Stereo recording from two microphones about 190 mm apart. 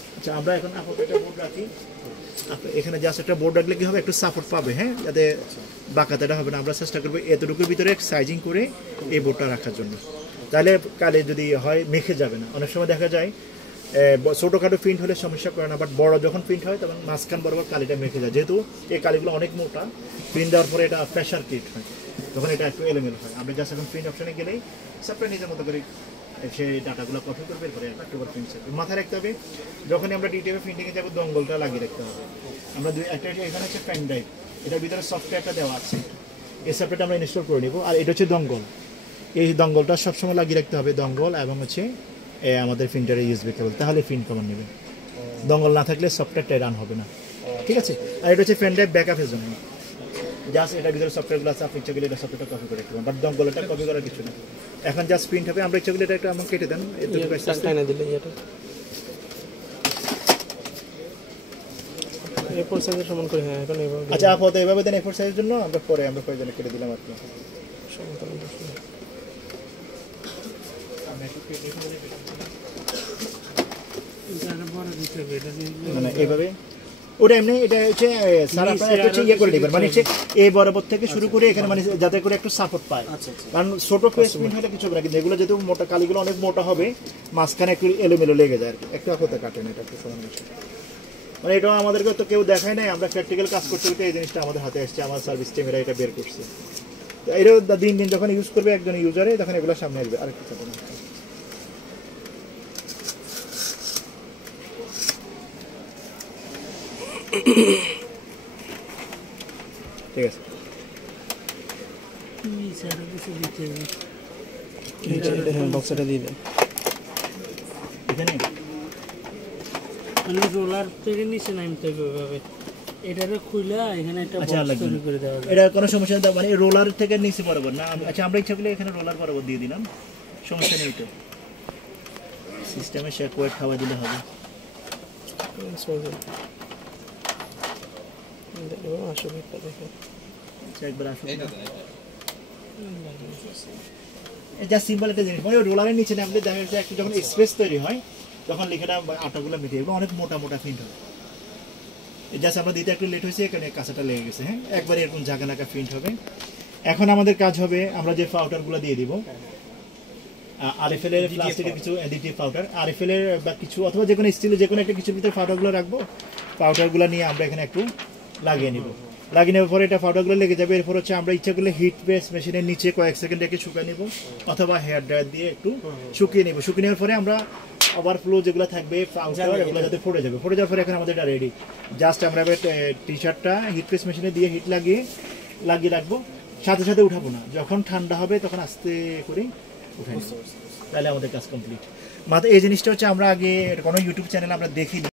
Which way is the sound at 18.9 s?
60° left (ahead or behind).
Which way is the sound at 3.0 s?
65° left (ahead or behind).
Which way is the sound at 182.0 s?
55° left (ahead or behind).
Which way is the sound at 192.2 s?
60° left (ahead or behind).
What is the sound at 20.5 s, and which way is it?
Speech, 60° left (ahead or behind).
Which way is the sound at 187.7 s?
50° left (ahead or behind).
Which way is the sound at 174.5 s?
60° left (ahead or behind).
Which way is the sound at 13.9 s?
60° left (ahead or behind).